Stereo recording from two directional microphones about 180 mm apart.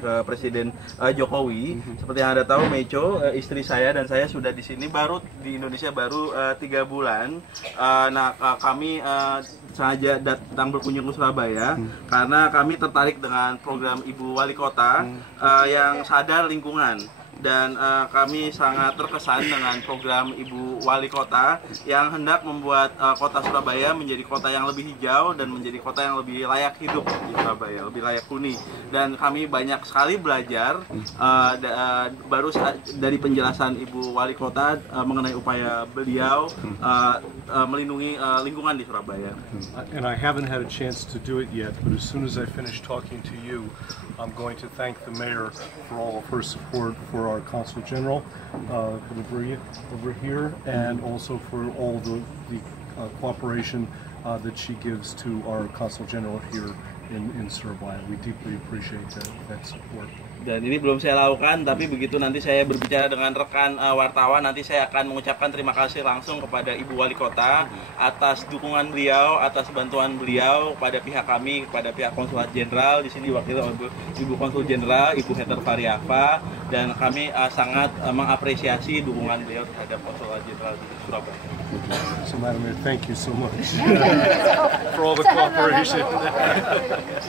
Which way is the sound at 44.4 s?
10° left (ahead or behind).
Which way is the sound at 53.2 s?
20° left (ahead or behind).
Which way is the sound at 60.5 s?
50° left (ahead or behind).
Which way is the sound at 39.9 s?
10° left (ahead or behind).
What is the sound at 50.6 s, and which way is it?
Speech, 15° left (ahead or behind).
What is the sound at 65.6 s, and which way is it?
Speech, 50° left (ahead or behind).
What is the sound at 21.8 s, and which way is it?
Speech, 25° left (ahead or behind).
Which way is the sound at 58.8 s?
20° left (ahead or behind).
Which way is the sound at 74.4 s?
40° left (ahead or behind).